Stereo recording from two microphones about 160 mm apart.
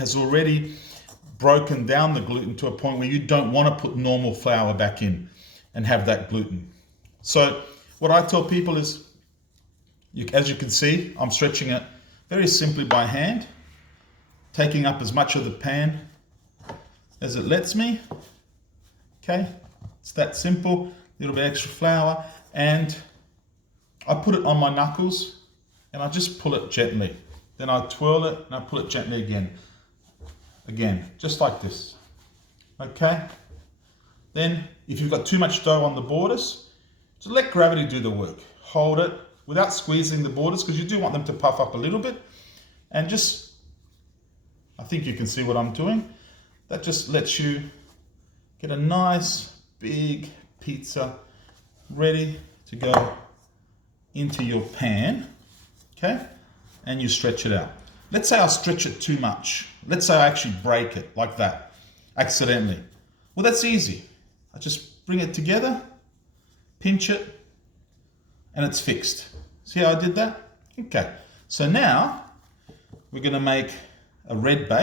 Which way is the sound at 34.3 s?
35° left (ahead or behind).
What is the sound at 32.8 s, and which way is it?
Speech, 35° left (ahead or behind).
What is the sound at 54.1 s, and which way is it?
Speech, 50° left (ahead or behind).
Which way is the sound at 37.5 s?
40° left (ahead or behind).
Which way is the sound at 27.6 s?
40° left (ahead or behind).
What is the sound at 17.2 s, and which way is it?
Speech, 55° left (ahead or behind).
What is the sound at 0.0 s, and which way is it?
Speech, 70° left (ahead or behind).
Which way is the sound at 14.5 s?
55° left (ahead or behind).